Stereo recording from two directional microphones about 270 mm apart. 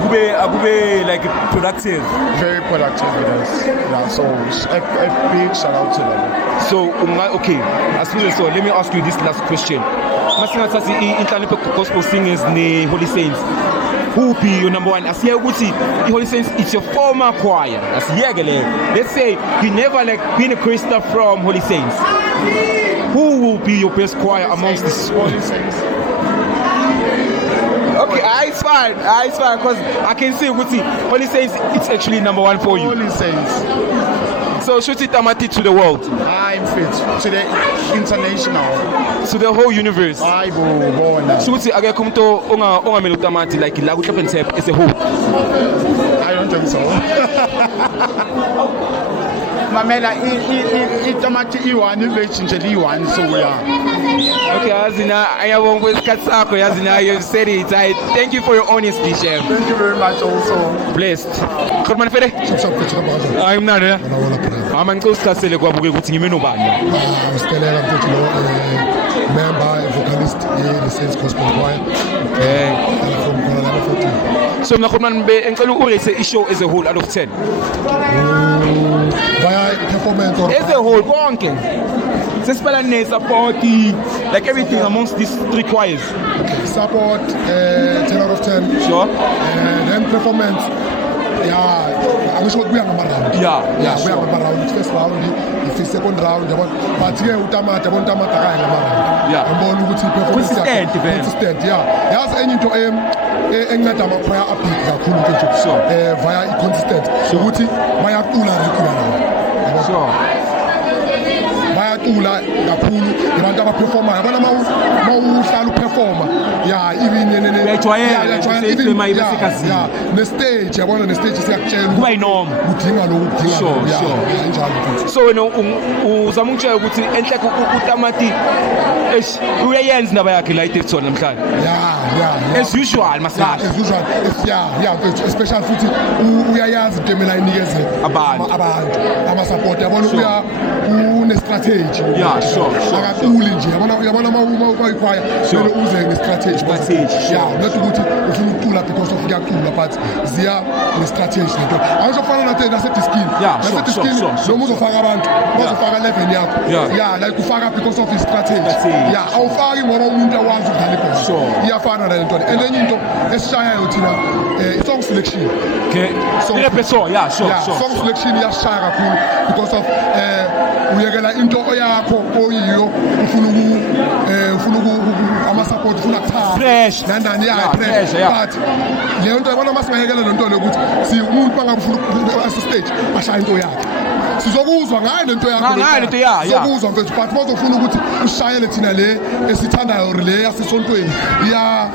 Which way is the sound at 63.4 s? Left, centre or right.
Right.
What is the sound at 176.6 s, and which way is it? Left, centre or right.
A man's voice, right.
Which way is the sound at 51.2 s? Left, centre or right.
Right.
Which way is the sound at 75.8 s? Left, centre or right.
Right.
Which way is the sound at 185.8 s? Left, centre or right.
Right.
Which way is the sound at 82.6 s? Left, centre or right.
Right.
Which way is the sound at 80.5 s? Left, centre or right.
Right.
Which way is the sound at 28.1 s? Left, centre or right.
Centre.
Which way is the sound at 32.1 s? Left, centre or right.
Right.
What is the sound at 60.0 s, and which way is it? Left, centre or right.
Speech, centre.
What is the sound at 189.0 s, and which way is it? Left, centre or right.
Speech, right.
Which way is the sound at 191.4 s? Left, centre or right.
Right.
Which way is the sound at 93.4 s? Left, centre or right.
Centre.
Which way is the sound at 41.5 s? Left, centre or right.
Right.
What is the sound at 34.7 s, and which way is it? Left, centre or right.
Speech, right.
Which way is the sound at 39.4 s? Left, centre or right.
Right.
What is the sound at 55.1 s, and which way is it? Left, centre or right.
Speech, right.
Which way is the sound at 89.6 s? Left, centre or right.
Right.